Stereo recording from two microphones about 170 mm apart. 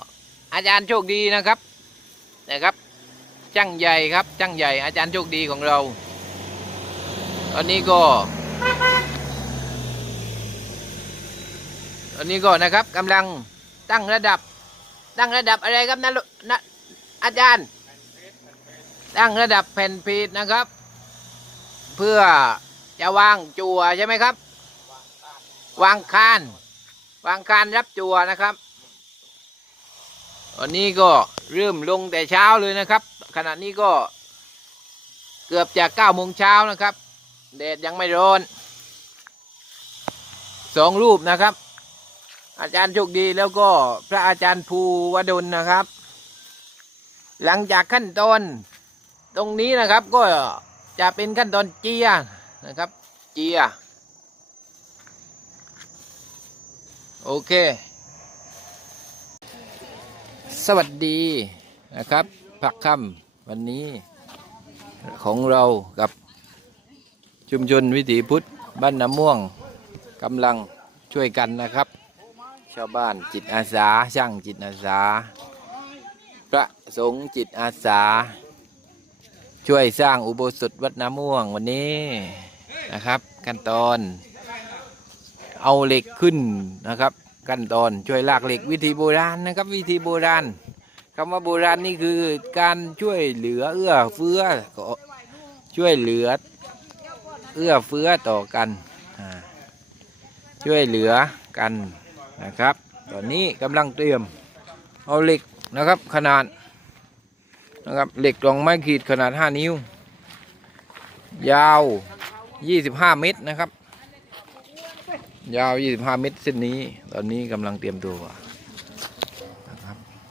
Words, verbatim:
อาจารย์โชคดีนะครับนะครับช่างใหญ่ครับช่างใหญ่อาจารย์โชคดีของเราตอนนี้ก็ตอนนี้ก็นะครับกำลังตั้งระดับตั้งระดับอะไรครับนะนะอาจารย์ตั้งระดับแผ่นพีดนะครับเพื่อจะวางจั่วใช่ไหมครับวางคานวางคานรับจั่วนะครับวันนี้ก็เริ่มลงแต่เช้าเลยนะครับขณะนี้ก็เกือบจะเก้าโมงเช้านะครับแดดยังไม่ร้อนสองรูปนะครับอาจารย์โชคดีแล้วก็พระอาจารย์ภูวดลนะครับหลังจากขั้นตอนตรงนี้นะครับก็จะเป็นขั้นตอนเจียนะครับเจียโอเคสวัสดีนะครับพักค่ำวันนี้ของเรากับชุมชนวิถีพุทธบ้านน้ำม่วงกำลังช่วยกันนะครับชาวบ้านจิตอาสาช่างจิตอาสาพระสงฆ์จิตอาสาช่วยสร้างอุโบสถวัดน้ำม่วงวันนี้นะครับขั้นตอนเอาเหล็กขึ้นนะครับขั้นตอนช่วยลากเหล็กวิธีโบราณนะครับวิธีโบราณคำว่าโบราณนี่คือการช่วยเหลือเอื้อเฟื้อช่วยเหลือเอื้อเฟื้อต่อกันช่วยเหลือกันนะครับตอนนี้กำลังเตรียมเอาเหล็กนะครับขนาดนะครับเหล็กรองไม้ขีดขนาดห้านิ้วยาวยี่สิบห้าเมตรนะครับยาวยี่สิบห้าเมตรเส้นนี้ตอนนี้กำลังเตรียมตัว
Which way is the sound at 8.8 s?
15° left (ahead or behind).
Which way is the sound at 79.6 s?
15° right (ahead or behind).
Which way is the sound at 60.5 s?
20° right (ahead or behind).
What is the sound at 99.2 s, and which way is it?
Sheep, 15° right (ahead or behind).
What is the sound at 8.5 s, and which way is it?
Vehicle, centre (ahead or behind).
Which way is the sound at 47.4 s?
15° right (ahead or behind).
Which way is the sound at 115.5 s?
Centre (ahead or behind).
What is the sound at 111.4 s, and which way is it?
Speech, 10° left (ahead or behind).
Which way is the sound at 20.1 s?
5° right (ahead or behind).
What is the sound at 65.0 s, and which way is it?
Speech, 20° right (ahead or behind).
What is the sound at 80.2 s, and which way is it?
Speech, 20° right (ahead or behind).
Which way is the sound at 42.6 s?
15° right (ahead or behind).